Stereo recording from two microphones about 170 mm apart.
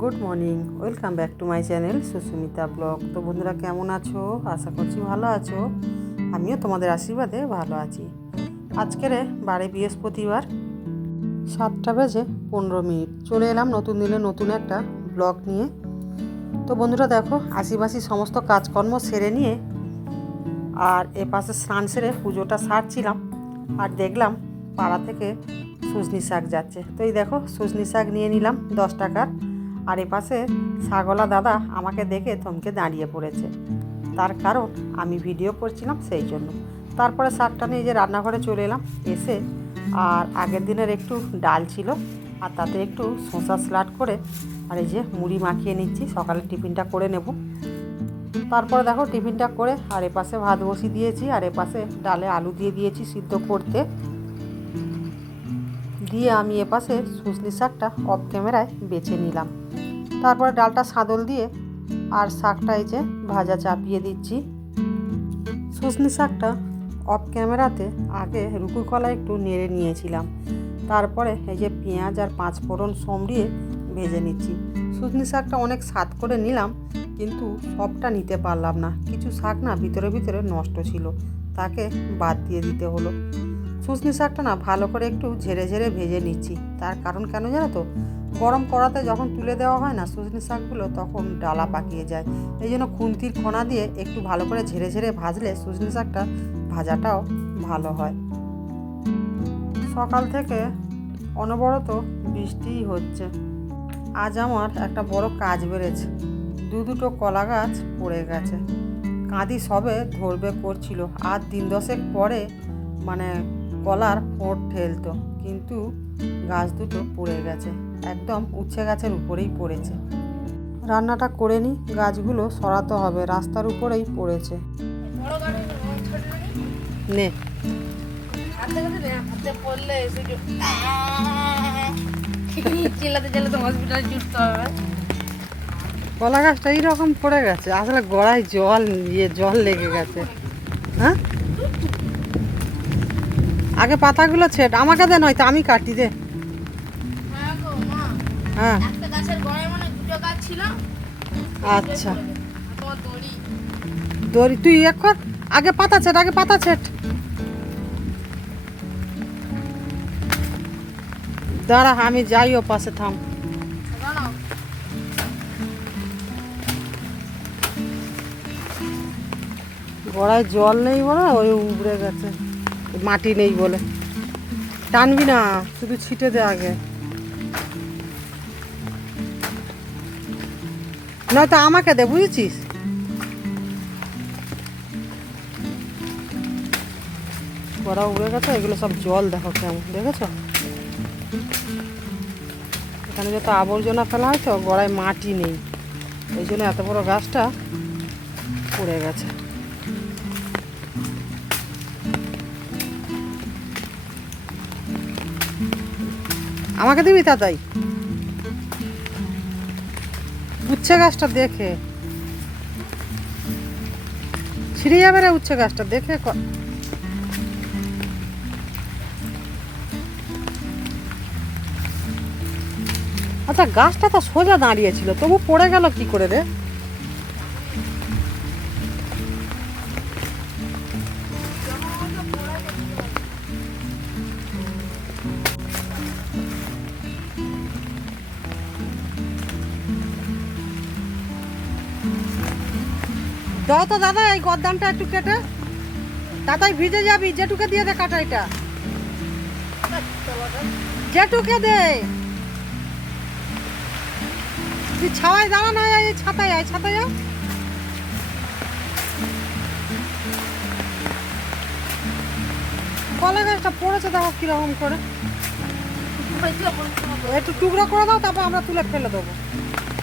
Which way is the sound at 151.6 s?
5° right (ahead or behind).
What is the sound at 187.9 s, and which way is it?
Speech, centre (ahead or behind).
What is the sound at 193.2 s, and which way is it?
Speech, 5° right (ahead or behind).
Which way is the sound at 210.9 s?
10° right (ahead or behind).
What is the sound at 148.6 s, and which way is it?
Speech, 10° right (ahead or behind).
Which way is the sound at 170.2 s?
5° left (ahead or behind).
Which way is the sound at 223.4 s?
10° right (ahead or behind).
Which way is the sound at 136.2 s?
5° right (ahead or behind).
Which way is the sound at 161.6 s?
10° right (ahead or behind).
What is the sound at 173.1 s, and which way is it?
Speech, 5° right (ahead or behind).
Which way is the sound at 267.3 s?
5° right (ahead or behind).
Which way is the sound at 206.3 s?
5° right (ahead or behind).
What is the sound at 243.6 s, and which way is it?
Speech, 5° right (ahead or behind).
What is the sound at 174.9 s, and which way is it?
Speech, 10° right (ahead or behind).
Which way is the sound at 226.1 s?
20° right (ahead or behind).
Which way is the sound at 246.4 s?
5° right (ahead or behind).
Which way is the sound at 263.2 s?
Centre (ahead or behind).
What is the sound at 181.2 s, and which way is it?
Speech, 10° right (ahead or behind).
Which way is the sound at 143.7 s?
10° right (ahead or behind).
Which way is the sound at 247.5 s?
5° right (ahead or behind).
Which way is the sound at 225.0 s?
10° right (ahead or behind).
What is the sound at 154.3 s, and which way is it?
Speech, 10° right (ahead or behind).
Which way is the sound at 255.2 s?
5° right (ahead or behind).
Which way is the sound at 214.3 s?
5° right (ahead or behind).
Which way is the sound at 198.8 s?
5° right (ahead or behind).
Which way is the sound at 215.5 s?
5° right (ahead or behind).